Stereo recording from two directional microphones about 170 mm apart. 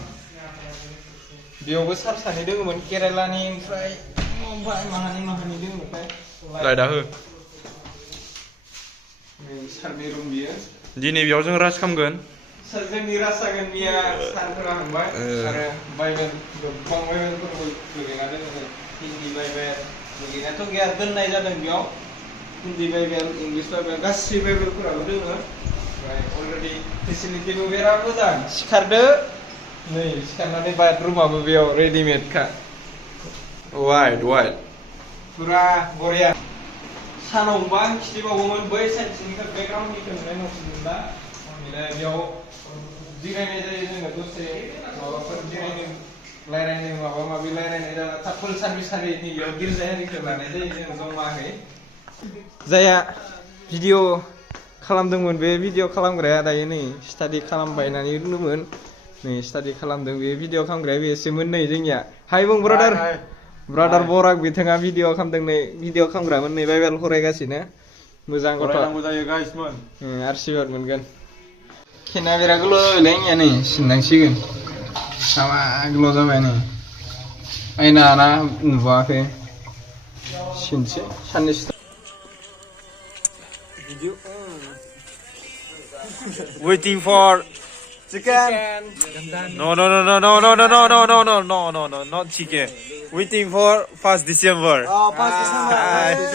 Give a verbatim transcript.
बेयावबो सार सानै दोङोमोन केरेलानि ओमफ्राय माहानि माहानि दोङोमोनथाय लायदा हो नै सारनि रुम बियो दिनै बेयाव जों राज खालामगोन सार जोंनि राज जागोन बिया सारफोरा हांबाय आरो बायगोन गोबां बायगोनफोरबो गोलैना दोङो हिन्दी बाइबेल गोलैनाथ' गैया दोननाय जादों बेयाव हिन्दी बाइबेल इंलिश बाइबेल गासै बाइबेलफोराबो दोङो ओमफ्राय अलरेडि फेसिलिटिबो बिराद मोजां सिखारदो नै सिखारनानै बाथरुमाबो बेयाव रेडिमेडखा वाइट वाइट पुरा बरिया सानावबा आं खिथिबावोमोन बै साइडनिखौ बेकग्राउन्डनिखौ नुनाय न'सिमोनबा बेयाव जिरायनाय जायो जोङो दसे माबाफोर जिरायनो रायलायनो माबा माबि रायलायनाय जाबा कापोल सार्भिस हारि बेयाव गिर्जायारिखौ लानाय जायो जों जमाहै जायहा भिडिअ खालामदोंमोन बे भिडिअ खालामग्राया दायो नै स्टाडि खालामबाय होननानै बुंदोंमोन नै स्टाडि खालामदों बे भिडिअ खालामग्राया बेसोमोन नै जोंनिया हाय बुं ब्रादार ब्रादार बराक बिथाङा भिडिअ खालामदों नै भिडिअ खालामग्रामोन नै बाइबेल फरायगासिनो मोजां गथ' जायो गाइसमोन आशीर्बाद मोनगोन खेना बिराद गोलावलै आंनिया नै सिननांसिगोन सामा गोलाव जाबाय नै आयना ना नुबाखै सिनसै साननैसो video waiting for chicken no no no no no no no no no no no no no no not chicken waiting for first December oh first December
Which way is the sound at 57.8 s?
25° left (ahead or behind).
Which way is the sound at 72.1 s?
25° left (ahead or behind).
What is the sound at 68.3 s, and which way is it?
A man's voice, 30° left (ahead or behind).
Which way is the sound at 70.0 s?
25° left (ahead or behind).